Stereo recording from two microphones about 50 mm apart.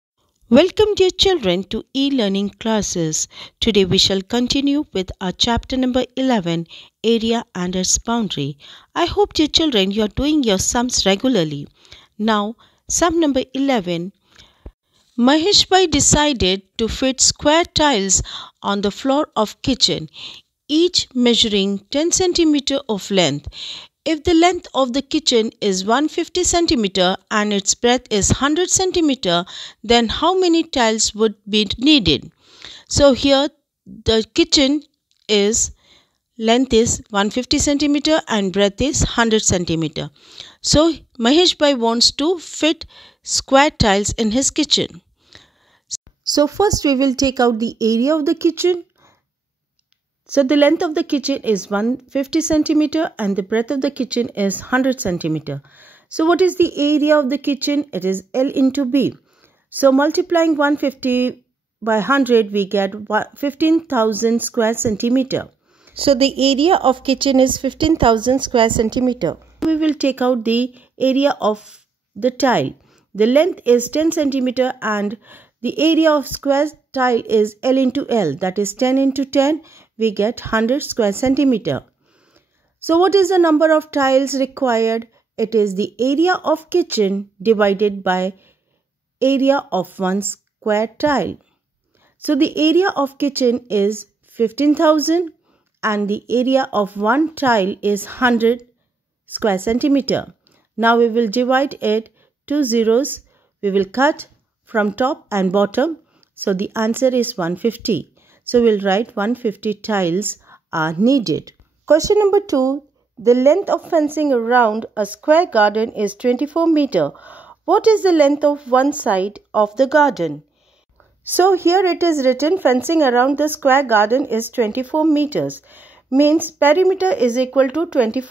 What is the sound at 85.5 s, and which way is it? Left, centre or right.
Speech, right.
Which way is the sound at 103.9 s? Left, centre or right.
Right.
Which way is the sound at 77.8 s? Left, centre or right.
Right.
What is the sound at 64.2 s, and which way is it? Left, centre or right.
Speech, right.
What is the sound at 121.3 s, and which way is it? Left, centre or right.
A woman's voice, right.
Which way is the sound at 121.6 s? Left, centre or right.
Right.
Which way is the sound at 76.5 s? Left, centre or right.
Right.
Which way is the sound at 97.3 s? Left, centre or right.
Right.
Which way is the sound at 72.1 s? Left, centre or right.
Right.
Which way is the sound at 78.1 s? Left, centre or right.
Right.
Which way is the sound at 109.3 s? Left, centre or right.
Right.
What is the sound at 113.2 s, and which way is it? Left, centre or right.
A woman's voice, right.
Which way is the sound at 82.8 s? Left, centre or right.
Right.